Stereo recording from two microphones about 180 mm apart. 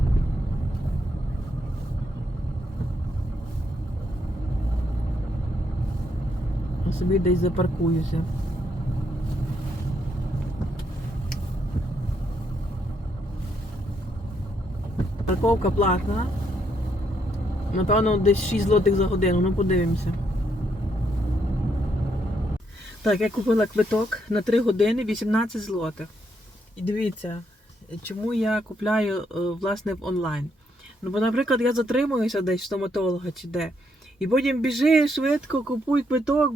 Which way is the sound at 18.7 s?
40° left (ahead or behind).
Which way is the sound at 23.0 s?
Centre (ahead or behind).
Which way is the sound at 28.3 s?
Centre (ahead or behind).